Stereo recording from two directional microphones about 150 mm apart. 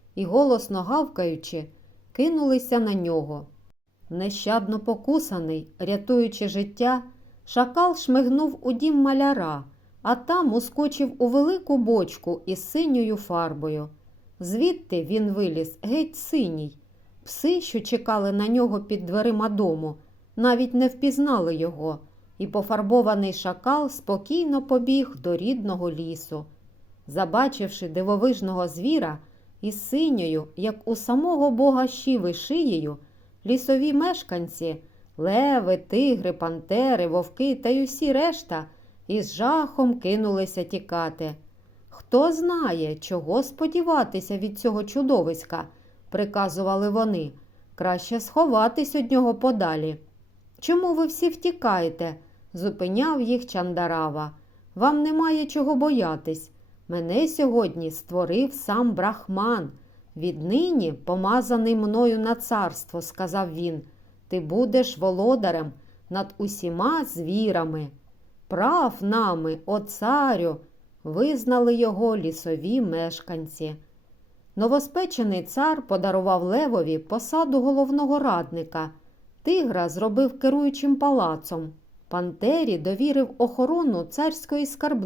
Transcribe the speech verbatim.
і, голосно гавкаючи, кинулися на нього. Нещадно покусаний, рятуючи життя, шакал шмигнув у дім маляра, а там ускочив у велику бочку із синьою фарбою. Звідти він виліз геть синій. Пси, що чекали на нього під дверима дому, навіть не впізнали його, і пофарбований шакал спокійно побіг до рідного лісу. Забачивши дивовижного звіра із синьою, як у самого бога Шіви, шиєю, лісові мешканці – леви, тигри, пантери, вовки та й усі решта – із жахом кинулися тікати. «Хто знає, чого сподіватися від цього чудовиська?» – приказували вони. «Краще сховатись від нього подалі». «Чому ви всі втікаєте?» – зупиняв їх Чандарава. «Вам немає чого боятись. Мене сьогодні створив сам Брахман. Віднині, помазаний мною на царство, – сказав він, – ти будеш володарем над усіма звірами. Прав нами, о царю!» – визнали його лісові мешканці. Новоспечений цар подарував левові посаду головного радника, тигра зробив керуючим палацом, пантері довірив охорону царської скарбниці.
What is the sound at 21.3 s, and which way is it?
A woman's voice, 15° left (ahead or behind).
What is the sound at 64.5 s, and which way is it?
Speech, 20° left (ahead or behind).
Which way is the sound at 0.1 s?
20° left (ahead or behind).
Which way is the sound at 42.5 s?
15° left (ahead or behind).